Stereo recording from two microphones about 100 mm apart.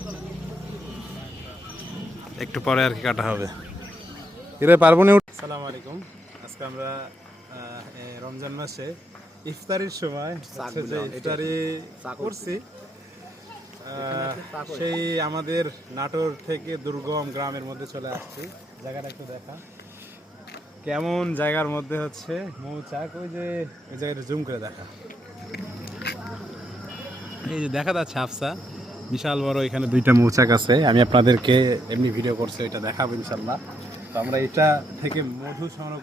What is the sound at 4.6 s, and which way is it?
A man's voice, 15° right (ahead or behind).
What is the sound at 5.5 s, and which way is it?
A man's voice, 35° right (ahead or behind).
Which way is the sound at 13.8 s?
40° right (ahead or behind).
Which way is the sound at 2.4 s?
5° left (ahead or behind).